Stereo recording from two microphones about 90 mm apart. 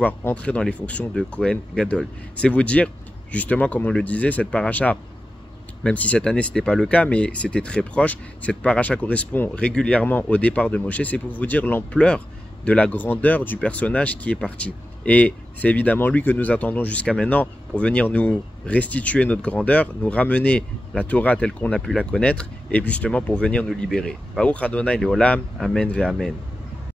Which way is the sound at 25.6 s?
Centre (ahead or behind).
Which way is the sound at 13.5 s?
15° left (ahead or behind).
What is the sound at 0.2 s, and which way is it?
Speech, 15° left (ahead or behind).